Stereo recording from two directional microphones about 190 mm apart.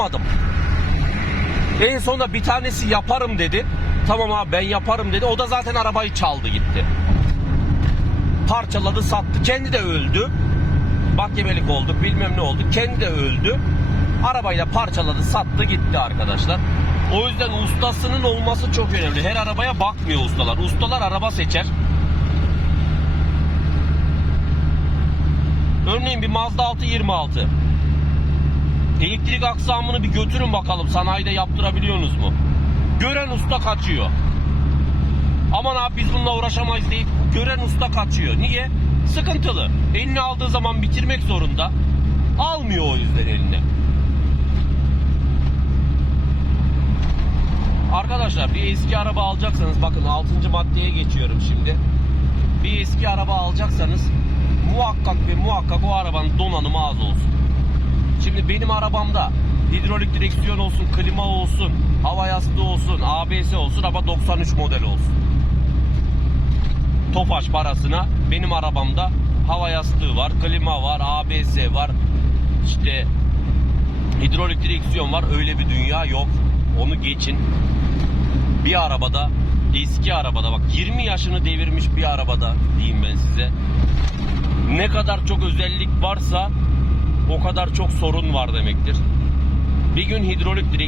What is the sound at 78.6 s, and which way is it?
Speech, 15° right (ahead or behind).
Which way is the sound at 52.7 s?
15° right (ahead or behind).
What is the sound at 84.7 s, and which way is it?
Speech, 10° right (ahead or behind).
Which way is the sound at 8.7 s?
Centre (ahead or behind).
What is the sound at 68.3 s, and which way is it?
Speech, 5° right (ahead or behind).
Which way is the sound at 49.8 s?
20° right (ahead or behind).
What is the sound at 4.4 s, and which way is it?
Speech, 5° left (ahead or behind).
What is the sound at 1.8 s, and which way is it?
Speech, 10° left (ahead or behind).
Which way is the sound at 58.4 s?
15° right (ahead or behind).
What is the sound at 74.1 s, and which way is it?
Speech, 5° right (ahead or behind).